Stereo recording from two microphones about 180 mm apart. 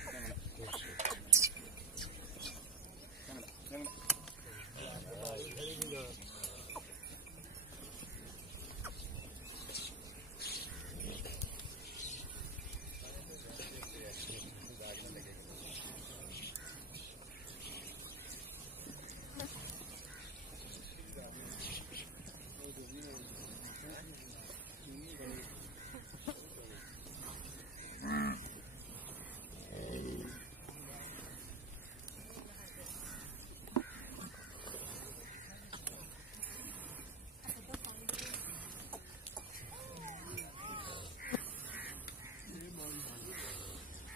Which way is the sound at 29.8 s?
45° left (ahead or behind).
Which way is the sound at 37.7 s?
5° right (ahead or behind).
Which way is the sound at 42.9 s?
10° right (ahead or behind).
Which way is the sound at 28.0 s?
60° left (ahead or behind).